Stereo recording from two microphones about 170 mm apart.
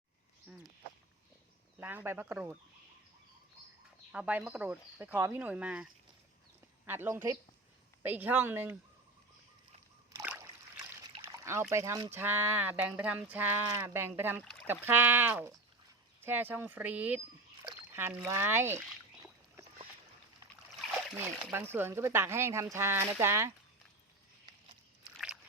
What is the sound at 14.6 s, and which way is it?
Speech, 10° right (ahead or behind).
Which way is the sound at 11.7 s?
15° right (ahead or behind).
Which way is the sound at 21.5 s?
15° right (ahead or behind).